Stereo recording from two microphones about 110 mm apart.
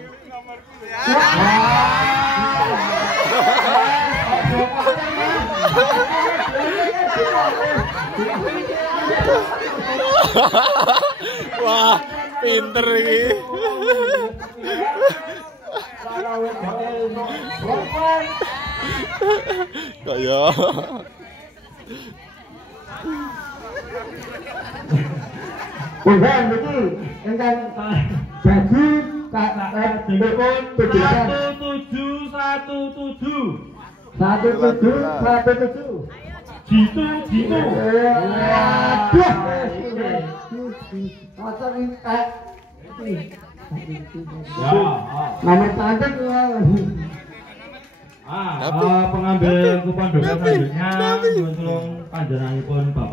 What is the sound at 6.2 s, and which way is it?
Chatter, 15° right (ahead or behind).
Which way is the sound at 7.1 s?
30° right (ahead or behind).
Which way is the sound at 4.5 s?
30° right (ahead or behind).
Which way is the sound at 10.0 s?
55° right (ahead or behind).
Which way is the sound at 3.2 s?
35° right (ahead or behind).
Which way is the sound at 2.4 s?
20° right (ahead or behind).